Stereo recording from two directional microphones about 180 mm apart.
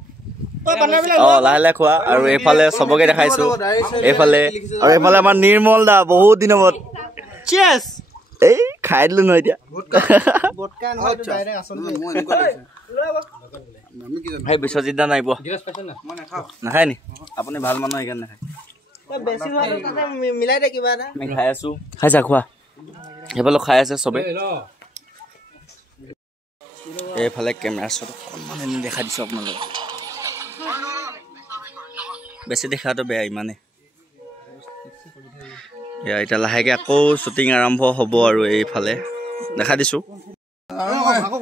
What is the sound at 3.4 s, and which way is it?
Speech, 20° left (ahead or behind).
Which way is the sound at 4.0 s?
10° right (ahead or behind).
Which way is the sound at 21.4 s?
10° left (ahead or behind).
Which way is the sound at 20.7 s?
60° left (ahead or behind).